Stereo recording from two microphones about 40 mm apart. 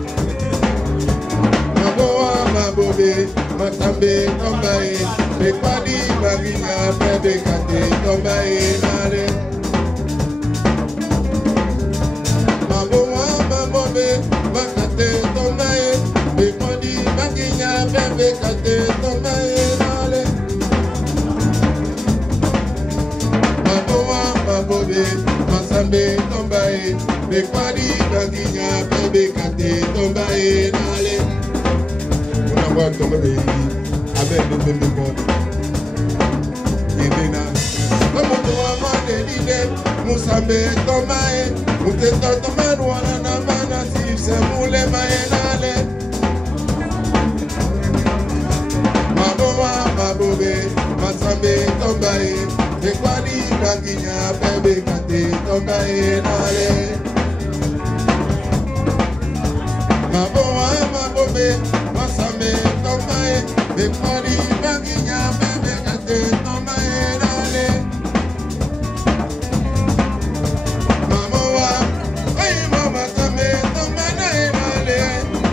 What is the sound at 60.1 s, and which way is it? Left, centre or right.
Music, right.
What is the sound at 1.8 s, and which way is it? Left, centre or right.
Music, centre.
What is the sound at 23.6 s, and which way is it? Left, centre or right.
Music, right.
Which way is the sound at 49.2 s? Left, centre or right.
Right.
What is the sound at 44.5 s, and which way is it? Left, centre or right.
Music, right.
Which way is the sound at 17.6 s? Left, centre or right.
Right.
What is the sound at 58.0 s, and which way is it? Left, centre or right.
Music, centre.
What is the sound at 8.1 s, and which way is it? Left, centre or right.
Music, right.